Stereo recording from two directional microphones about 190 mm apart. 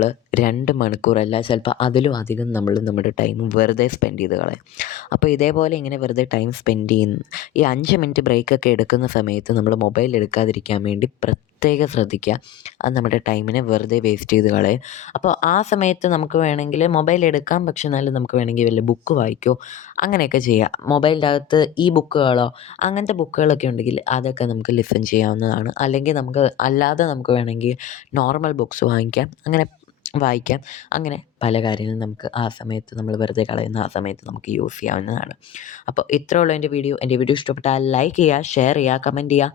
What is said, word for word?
രണ്ട് മണിക്കൂറല്ല ചിലപ്പോൾ അതിലും അധികം നമ്മൾ നമ്മുടെ ടൈം വെറുതെ സ്പെൻഡ് ചെയ്ത് കളയും. അപ്പോൾ ഇതേപോലെ ഇങ്ങനെ വെറുതെ ടൈം സ്പെൻഡ് ചെയ്യുന്ന ഈ അഞ്ച് മിനിറ്റ് ബ്രേക്കൊക്കെ എടുക്കുന്ന സമയത്ത് നമ്മൾ മൊബൈൽ എടുക്കാതിരിക്കാൻ വേണ്ടി പ്രത്യേകം ശ്രദ്ധിക്കുക. അത് നമ്മുടെ ടൈമിനെ വെറുതെ വേസ്റ്റ് ചെയ്ത് കളയും. അപ്പോൾ ആ സമയത്ത് നമുക്ക് വേണമെങ്കിൽ മൊബൈൽ എടുക്കാം, പക്ഷെ എന്നാലും നമുക്ക് വേണമെങ്കിൽ വല്ല ബുക്ക് വായിക്കോ അങ്ങനെയൊക്കെ ചെയ്യാം. മൊബൈലിൻ്റെ അകത്ത് ഈ ബുക്കുകളോ അങ്ങനത്തെ ബുക്കുകളൊക്കെ ഉണ്ടെങ്കിൽ അതൊക്കെ നമുക്ക് ലിസൺ ചെയ്യാവുന്നതാണ്. അല്ലെങ്കിൽ നമുക്ക് അല്ലാതെ നമുക്ക് വേണമെങ്കിൽ നോർമൽ ബുക്സ് വാങ്ങിക്കാം, അങ്ങനെ വായിക്കാം. അങ്ങനെ പല കാര്യങ്ങളും നമുക്ക് ആ സമയത്ത് നമ്മൾ വെറുതെ കളയുന്ന ആ സമയത്ത് നമുക്ക് യൂസ് ചെയ്യാവുന്നതാണ്. അപ്പോൾ ഇത്രയുള്ള എൻ്റെ വീഡിയോ. എൻ്റെ വീഡിയോ ഇഷ്ടപ്പെട്ടാൽ ലൈക്ക് ചെയ്യുക, ഷെയർ ചെയ്യുക, കമൻറ്റ് ചെയ്യുക.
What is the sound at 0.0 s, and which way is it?
Speech, 40° left (ahead or behind).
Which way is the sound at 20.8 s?
25° left (ahead or behind).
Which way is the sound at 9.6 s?
35° left (ahead or behind).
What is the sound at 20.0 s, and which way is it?
Speech, 50° left (ahead or behind).